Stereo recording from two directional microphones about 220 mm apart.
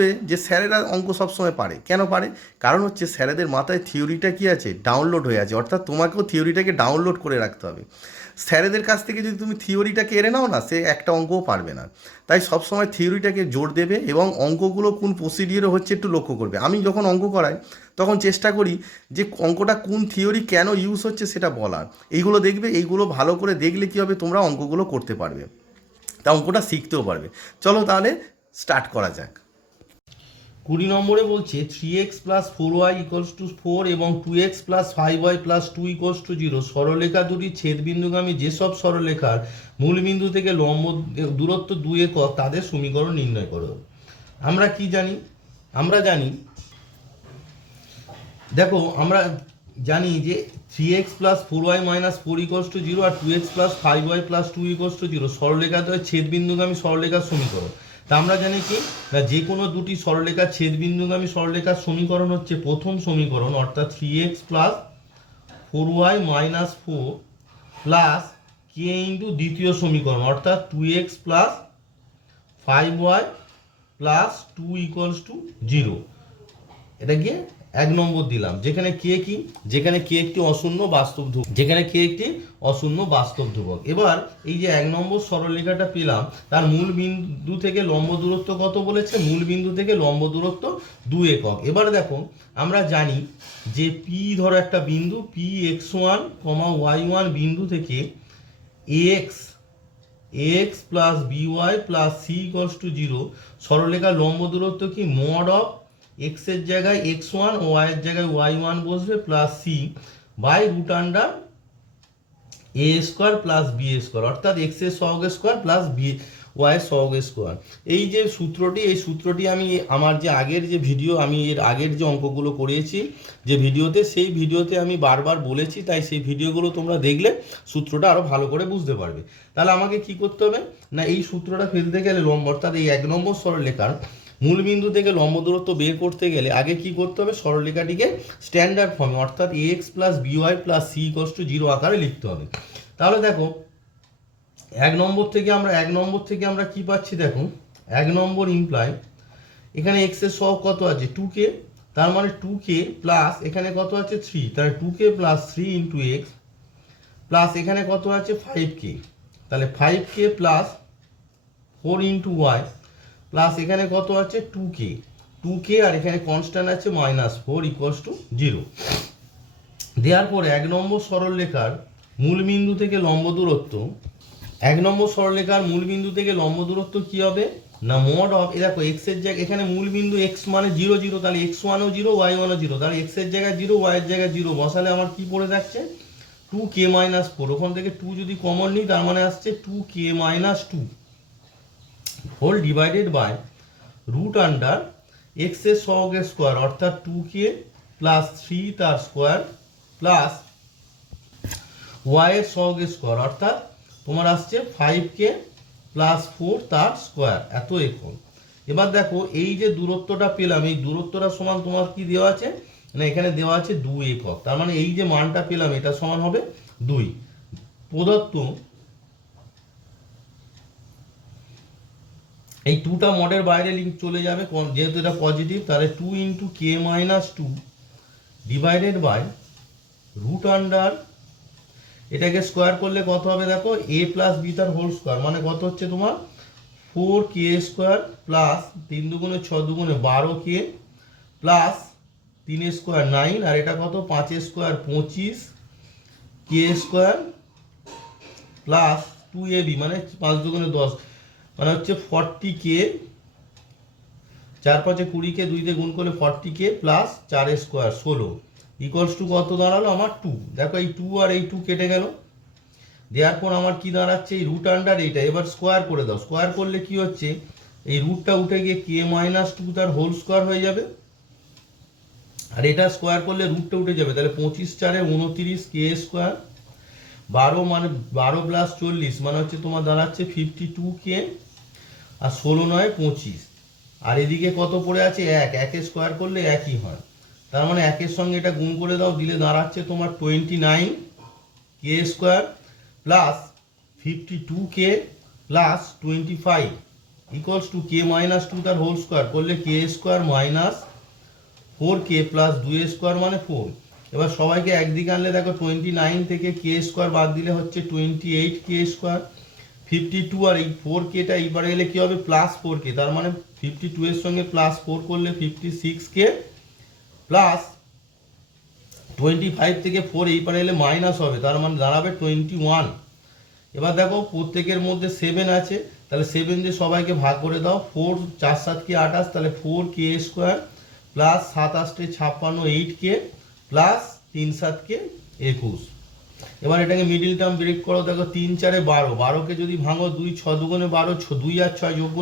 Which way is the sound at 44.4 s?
50° left (ahead or behind).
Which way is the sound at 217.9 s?
45° left (ahead or behind).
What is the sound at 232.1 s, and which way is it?
Speech, 40° left (ahead or behind).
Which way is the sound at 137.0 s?
40° left (ahead or behind).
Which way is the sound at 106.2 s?
45° left (ahead or behind).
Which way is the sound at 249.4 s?
40° left (ahead or behind).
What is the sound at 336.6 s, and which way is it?
A man's voice, 40° left (ahead or behind).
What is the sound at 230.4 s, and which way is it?
Speech, 40° left (ahead or behind).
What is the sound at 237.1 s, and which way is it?
Speech, 40° left (ahead or behind).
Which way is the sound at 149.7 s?
45° left (ahead or behind).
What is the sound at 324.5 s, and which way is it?
A man's voice, 40° left (ahead or behind).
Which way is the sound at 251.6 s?
40° left (ahead or behind).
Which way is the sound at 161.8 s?
45° left (ahead or behind).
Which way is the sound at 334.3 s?
40° left (ahead or behind).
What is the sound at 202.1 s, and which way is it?
Speech, 45° left (ahead or behind).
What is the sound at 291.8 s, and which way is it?
Speech, 40° left (ahead or behind).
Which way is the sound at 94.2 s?
45° left (ahead or behind).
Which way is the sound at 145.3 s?
45° left (ahead or behind).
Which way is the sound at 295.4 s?
40° left (ahead or behind).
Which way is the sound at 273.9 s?
40° left (ahead or behind).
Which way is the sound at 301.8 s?
40° left (ahead or behind).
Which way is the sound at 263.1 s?
40° left (ahead or behind).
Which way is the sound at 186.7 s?
40° left (ahead or behind).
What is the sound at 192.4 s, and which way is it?
Speech, 40° left (ahead or behind).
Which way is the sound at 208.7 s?
40° left (ahead or behind).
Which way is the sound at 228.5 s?
40° left (ahead or behind).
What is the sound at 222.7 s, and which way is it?
Speech, 40° left (ahead or behind).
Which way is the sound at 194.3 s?
40° left (ahead or behind).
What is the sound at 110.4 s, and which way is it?
Speech, 45° left (ahead or behind).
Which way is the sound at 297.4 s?
40° left (ahead or behind).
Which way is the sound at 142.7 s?
45° left (ahead or behind).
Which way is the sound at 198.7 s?
45° left (ahead or behind).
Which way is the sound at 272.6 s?
40° left (ahead or behind).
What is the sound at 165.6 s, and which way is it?
Speech, 40° left (ahead or behind).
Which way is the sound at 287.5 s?
40° left (ahead or behind).